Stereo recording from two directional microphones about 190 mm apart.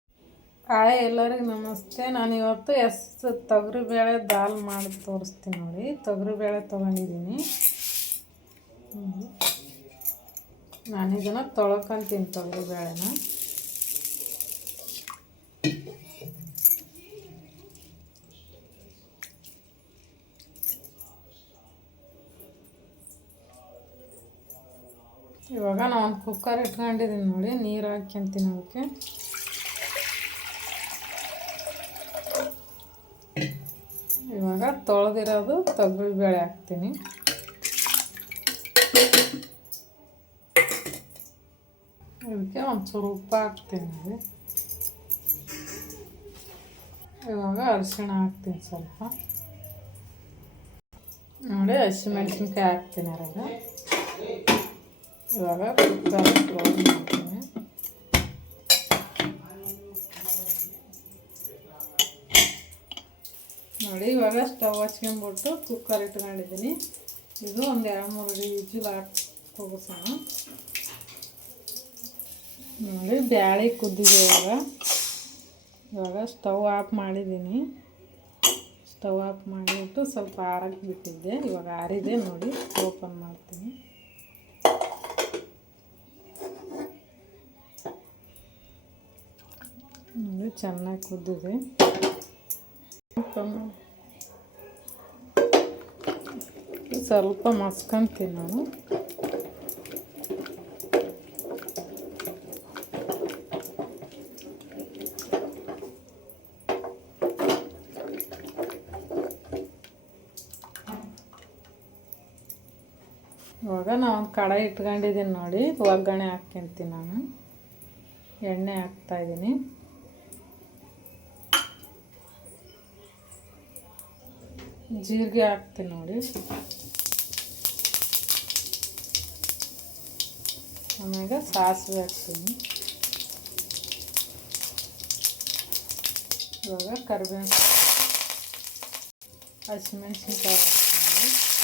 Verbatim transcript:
Hi ಎಲ್ಲರಿಗೂ ನಮಸ್ತೆ. ನಾನು ಇವತ್ತು ಎಸ್ ತೊಗರಿಬೇಳೆ ದಾಲ್ ಮಾಡಿ ತೋರಿಸ್ತೀನಿ ನೋಡಿ. ತೊಗರಿಬೇಳೆ ತೊಗೊಂಡಿದ್ದೀನಿ. ನಾನು ಇದನ್ನು ತೊಳ್ಕೊಂತೀನಿ ತೊಗರಿಬೇಳೆನ. ಇವಾಗ ನಾನು ಒಂದು ಕುಕ್ಕರ್ ಇಟ್ಕೊಂಡಿದ್ದೀನಿ ನೋಡಿ. ನೀರು ಹಾಕ್ಯಂತೀನಿ ಅದಕ್ಕೆ. ಇವಾಗ ತೊಳೆದಿರೋದು ತೊಗರಿಬೇಳೆ ಹಾಕ್ತೀನಿ. ಇದಕ್ಕೆ ಒಂಚೂರು ಉಪ್ಪು ಹಾಕ್ತೀನಿ. ಇವಾಗ ಅರಿಶಿಣ ಹಾಕ್ತೀನಿ ಸ್ವಲ್ಪ ನೋಡಿ. ಹಸಿಮೆಣಸಿನ್ಕಾಯಿ ಹಾಕ್ತೀನಿ ಅರಾಗ. ಇವಾಗ ಕುಕ್ಕರ್ ಕ್ಲೋಸ್ ಮಾಡ್ತೀನಿ. ನೋಡಿ ಇವಾಗ ಸ್ಟವ್ ಹಚ್ಕೊಂಡ್ಬಿಟ್ಟು ಕುಕ್ಕರ್ ಇಟ್ಕೊಂಡಿದ್ದೀನಿ. ಇದು ಒಂದು ಎರಡು ಮೂರು ವಿಜಿಲ್ ಹಾಕಿ ಹೋಗಿಸೋಣ ನೋಡಿ. ಬ್ಯಾಳೆ ಕುದ್ದಿದೆ ಇವಾಗ. ಇವಾಗ ಸ್ಟವ್ ಆಫ್ ಮಾಡಿದ್ದೀನಿ. ಸ್ಟವ್ ಆಫ್ ಮಾಡಿಬಿಟ್ಟು ಸ್ವಲ್ಪ ಆರಕ್ಕೆ ಬಿಟ್ಟಿದ್ದೆ. ಇವಾಗ ಆರಿದೆ ನೋಡಿ. ಓಪನ್ ಮಾಡ್ತೀನಿ. ನೋಡಿ ಚೆನ್ನಾಗಿ ಕುದ್ದಿದೆ. ಸ್ವಲ್ಪ ಮಸ್ಕೊಂತೀನಿ ನಾನು. ಇವಾಗ ನಾನು ಒಂದು ಕಡಾಯಿ ಇಟ್ಕೊಂಡಿದ್ದೀನಿ ನೋಡಿ. ಒಗ್ಗರಣೆ ಹಾಕ್ಕೊಂತೀನಿ ನಾನು. ಎಣ್ಣೆ ಹಾಕ್ತಾಯಿದ್ದೀನಿ. ಜೀರಿಗೆ ಹಾಕ್ತೀನಿ ನೋಡಿ. ಆಮೇಲೆ ಸಾಸಿವೆ ಹಾಕ್ತೀನಿ. ಇವಾಗ ಕರಿಬೇವು ಹಸಿಮೆಣಸಿನ್ಕಾಯಿ ಹಾಕ್ತೀನಿ.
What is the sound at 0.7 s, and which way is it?
A woman's voice, 15° left (ahead or behind).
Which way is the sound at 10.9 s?
20° left (ahead or behind).